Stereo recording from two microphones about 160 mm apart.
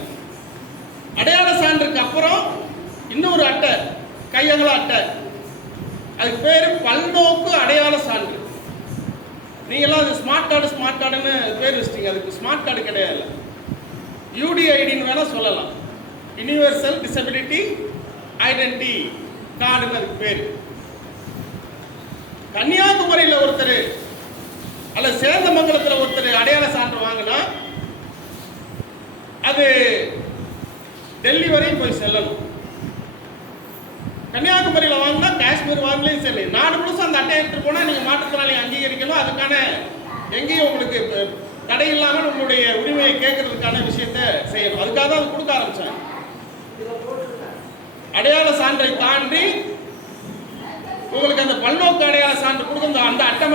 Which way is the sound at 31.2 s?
65° left (ahead or behind).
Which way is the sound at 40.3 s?
60° left (ahead or behind).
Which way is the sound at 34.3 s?
60° left (ahead or behind).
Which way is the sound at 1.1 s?
65° left (ahead or behind).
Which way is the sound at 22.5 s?
60° left (ahead or behind).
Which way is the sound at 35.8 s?
60° left (ahead or behind).